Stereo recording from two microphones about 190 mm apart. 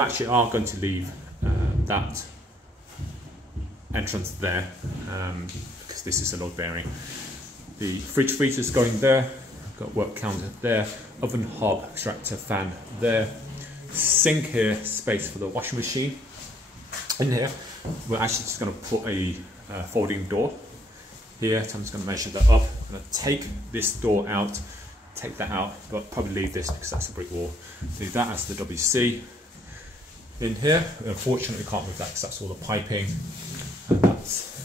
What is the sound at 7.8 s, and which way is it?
Speech, 15° right (ahead or behind).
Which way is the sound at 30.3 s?
20° right (ahead or behind).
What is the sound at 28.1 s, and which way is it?
Speech, 10° right (ahead or behind).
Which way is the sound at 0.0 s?
10° right (ahead or behind).